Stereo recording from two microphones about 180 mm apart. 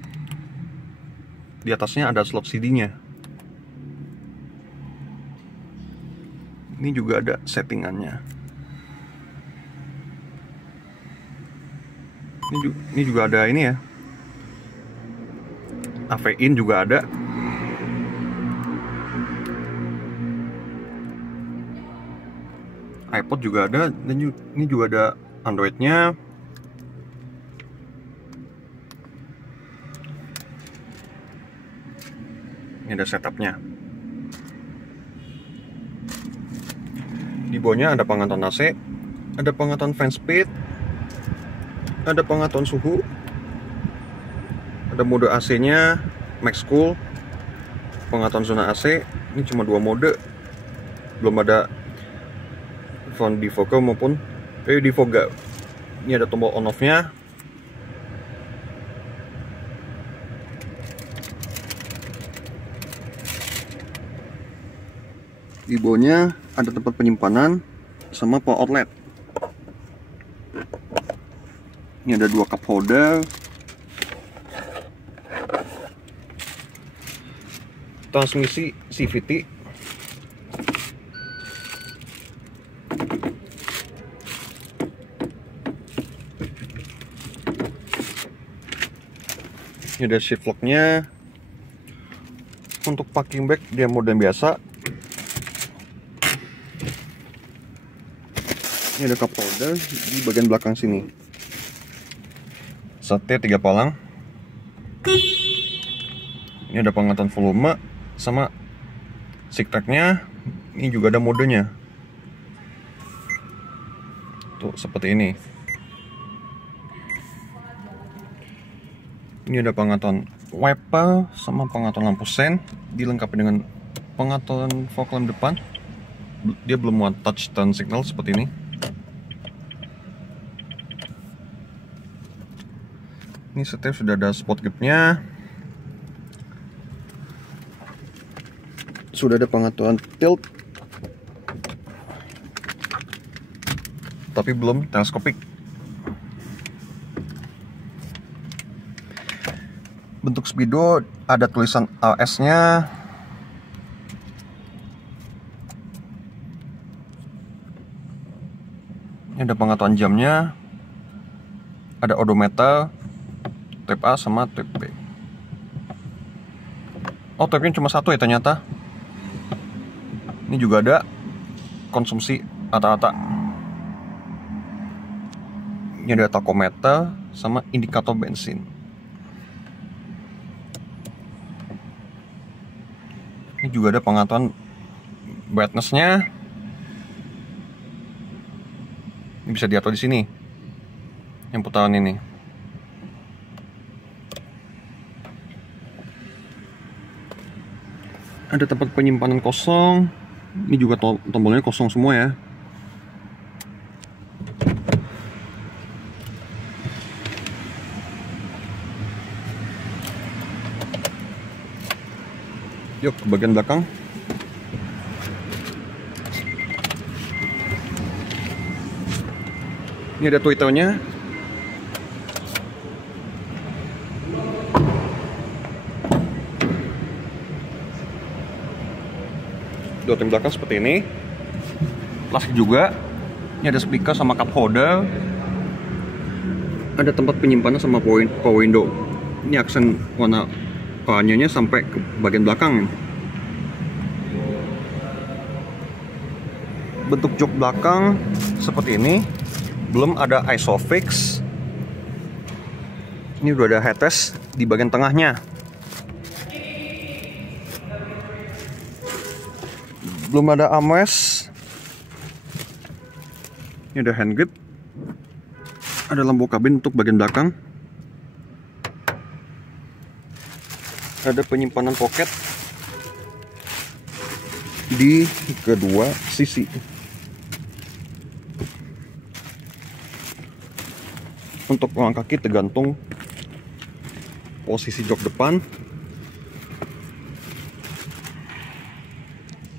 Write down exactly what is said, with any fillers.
Di atasnya ada slot C D-nya. Ini juga ada settingannya. Ini juga, ini juga ada ini ya. A V in juga ada. iPod juga ada, dan ini juga ada Android-nya. Ini ada setup-nya. Di bawahnya ada pengatur A C, ada pengatur fan speed, ada pengatur suhu, ada mode A C-nya Max Cool, pengatur zona A C. Ini cuma dua mode, belum ada front defogger maupun rear defogger. Ini ada tombol on off-nya. Di bawahnya ada tempat penyimpanan sama power outlet. Ini ada dua cup holder. Transmisi C V T. Ini ada shift lock-nya. Untuk parking brake dia mode biasa. Ini ada cup holder di bagian belakang sini. Setir tiga palang. Ini ada pengatur volume sama stick track-nya. Ini juga ada modenya. Tuh seperti ini. Ini ada pengatur wiper sama pengatur lampu sen, dilengkapi dengan pengatur fog lamp depan. Dia belum muat touch turn signal seperti ini. Ini setir sudah ada spot gap-nya. Sudah ada pengaturan tilt, tapi belum teleskopik. Bentuk speedo ada tulisan R S-nya. Ini ada pengaturan jamnya. Ada odometer, type A sama type B. Oh, type-nya cuma satu ya ternyata. Ini juga ada konsumsi rata-rata. Ini ada tachometer sama indikator bensin. Ini juga ada pengaturan brightness-nya. Ini bisa diatur di sini. Yang putaran ini. Ada tempat penyimpanan kosong. Ini juga to tombolnya kosong semua ya. Yuk ke bagian belakang. Ini ada tweeternya. Dot yang belakang seperti ini. Plastik juga. Ini ada speaker sama cup holder. Ada tempat penyimpanan sama power window. Ini aksen warna oranye sampai ke bagian belakang. Bentuk jok belakang seperti ini. Belum ada isofix. Ini udah ada headrest di bagian tengahnya. Belum ada armrest. Ini ada hand grip. Ada lampu kabin untuk bagian belakang. Ada penyimpanan pocket di kedua sisi. Untuk ruang kaki tergantung posisi jok depan.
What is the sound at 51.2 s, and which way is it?
Speech, 5° right (ahead or behind).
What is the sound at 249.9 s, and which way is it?
Speech, 5° left (ahead or behind).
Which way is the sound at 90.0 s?
10° right (ahead or behind).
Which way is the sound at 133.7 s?
Centre (ahead or behind).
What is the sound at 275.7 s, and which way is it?
Speech, 5° left (ahead or behind).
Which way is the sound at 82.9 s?
15° left (ahead or behind).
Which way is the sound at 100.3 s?
5° right (ahead or behind).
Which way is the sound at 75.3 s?
5° right (ahead or behind).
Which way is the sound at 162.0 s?
5° left (ahead or behind).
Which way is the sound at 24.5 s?
15° right (ahead or behind).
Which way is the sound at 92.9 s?
15° right (ahead or behind).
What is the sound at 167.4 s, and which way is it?
Speech, 5° left (ahead or behind).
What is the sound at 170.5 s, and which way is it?
Speech, 5° left (ahead or behind).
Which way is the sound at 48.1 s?
5° right (ahead or behind).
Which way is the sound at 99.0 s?
5° left (ahead or behind).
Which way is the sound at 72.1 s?
10° right (ahead or behind).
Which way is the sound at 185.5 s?
5° right (ahead or behind).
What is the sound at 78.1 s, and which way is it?
Speech, 10° right (ahead or behind).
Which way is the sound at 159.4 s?
5° left (ahead or behind).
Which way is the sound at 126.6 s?
Centre (ahead or behind).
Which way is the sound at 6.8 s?
Centre (ahead or behind).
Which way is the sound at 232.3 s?
5° left (ahead or behind).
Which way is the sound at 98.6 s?
20° left (ahead or behind).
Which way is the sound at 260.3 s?
5° right (ahead or behind).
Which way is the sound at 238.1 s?
5° left (ahead or behind).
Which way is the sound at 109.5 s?
Centre (ahead or behind).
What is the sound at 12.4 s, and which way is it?
Speech, 5° right (ahead or behind).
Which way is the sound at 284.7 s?
5° left (ahead or behind).